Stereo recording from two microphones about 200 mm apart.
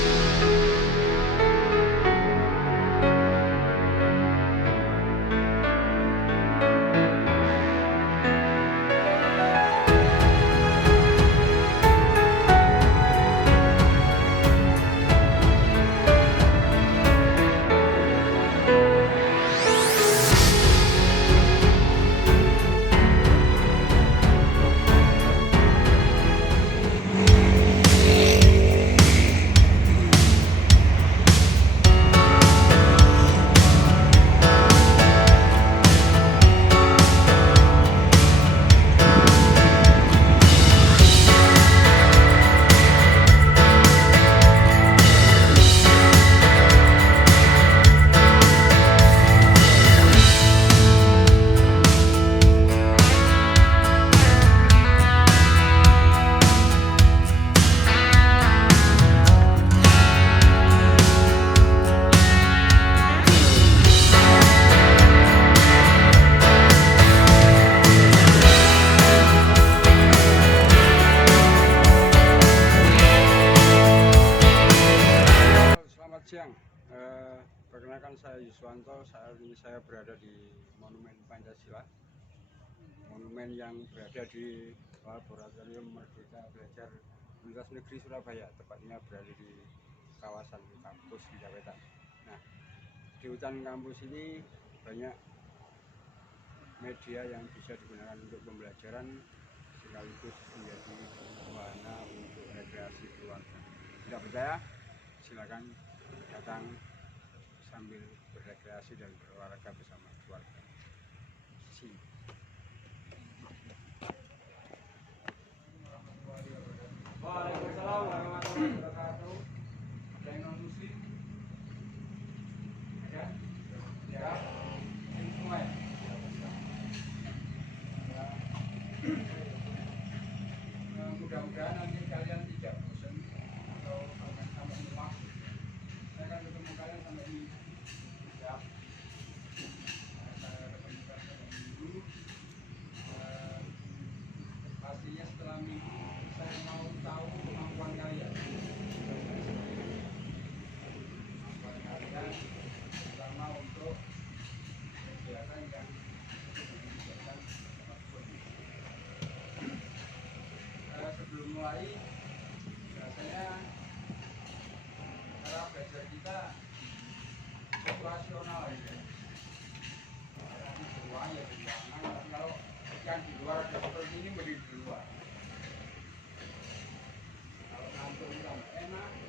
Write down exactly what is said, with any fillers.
Siang, eh, perkenalkan saya Yuswanto. Saat ini saya berada di Monumen Pancasila, monumen yang berada di Laboratorium Merdeka Belajar Universitas Negeri Surabaya, tepatnya berada di kawasan kampus Wijawetan. Nah, di hutan kampus ini banyak media yang bisa digunakan untuk pembelajaran sekaligus menjadi wahana untuk rekreasi keluarga. Tidak percaya? Silakan datang sambil berrekreasi dan berolahraga bersama keluarga. Si. Waalaikumsalam warahmatullahi wabarakatuh. Ada yang non muslim? Ada? Ya. Ini semua ya? Ya. Mudah-mudahan nanti kalian tidak bosan atau akan sampai rumah. Saya akan ketemu kalian sampai di siap. Saya ketemu kalian dulu. Uh, pastinya setelah minggu saya mau tahu kemampuan kalian. Kemampuan kalian terutama untuk kegiatan yang menunjukkan apapun. Uh, sebelum mulai, biasanya cara belajar kita situasional ya. Nanti di ruang ya di ruangan, tapi kalau yang di luar ada seperti ini berdiri di luar. Kalau ngantuk nggak enak,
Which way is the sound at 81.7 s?
5° left (ahead or behind).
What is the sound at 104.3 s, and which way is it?
Speech, 5° left (ahead or behind).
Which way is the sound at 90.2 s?
10° left (ahead or behind).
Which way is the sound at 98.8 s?
10° left (ahead or behind).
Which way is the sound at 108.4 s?
5° left (ahead or behind).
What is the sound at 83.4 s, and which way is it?
Speech, centre (ahead or behind).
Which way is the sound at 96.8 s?
10° left (ahead or behind).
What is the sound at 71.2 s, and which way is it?
Music, centre (ahead or behind).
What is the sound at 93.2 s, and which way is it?
Speech, 10° left (ahead or behind).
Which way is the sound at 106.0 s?
60° right (ahead or behind).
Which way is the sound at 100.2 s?
15° right (ahead or behind).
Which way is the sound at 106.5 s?
60° right (ahead or behind).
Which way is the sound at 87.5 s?
10° left (ahead or behind).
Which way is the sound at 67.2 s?
Centre (ahead or behind).